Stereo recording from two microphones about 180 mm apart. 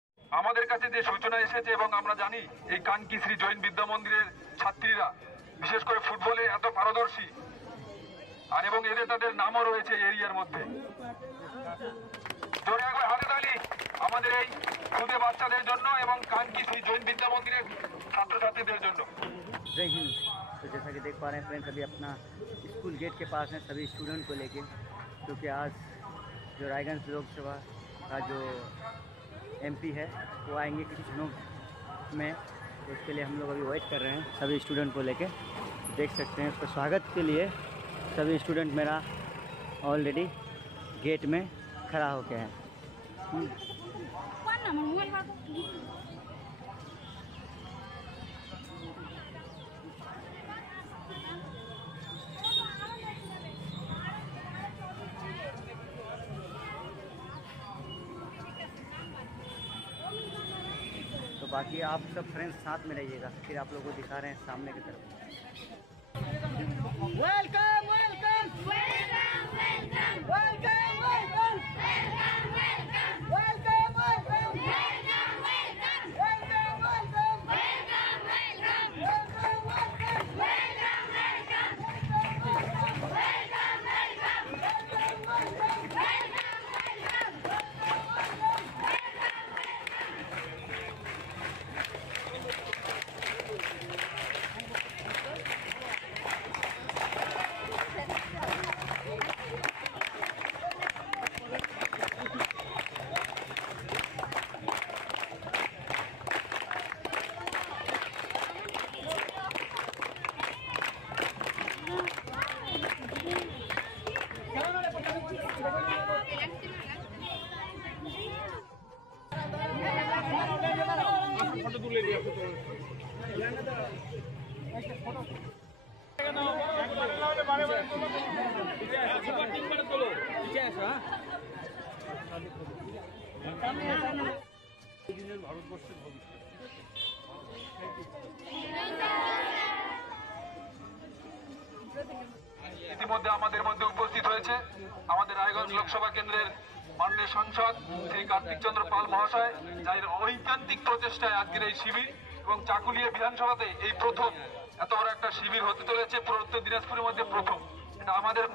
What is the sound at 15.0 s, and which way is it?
A man's voice, 15° left (ahead or behind).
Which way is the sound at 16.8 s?
50° left (ahead or behind).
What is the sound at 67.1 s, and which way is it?
Speech, 75° right (ahead or behind).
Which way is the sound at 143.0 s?
20° right (ahead or behind).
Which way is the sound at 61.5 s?
Centre (ahead or behind).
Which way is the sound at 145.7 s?
25° right (ahead or behind).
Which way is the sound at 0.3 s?
10° left (ahead or behind).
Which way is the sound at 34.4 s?
Centre (ahead or behind).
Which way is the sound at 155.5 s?
20° right (ahead or behind).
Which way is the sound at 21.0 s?
Centre (ahead or behind).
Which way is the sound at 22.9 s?
Centre (ahead or behind).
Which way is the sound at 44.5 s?
25° left (ahead or behind).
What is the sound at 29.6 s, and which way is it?
Speech, centre (ahead or behind).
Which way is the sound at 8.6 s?
15° left (ahead or behind).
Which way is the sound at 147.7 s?
Centre (ahead or behind).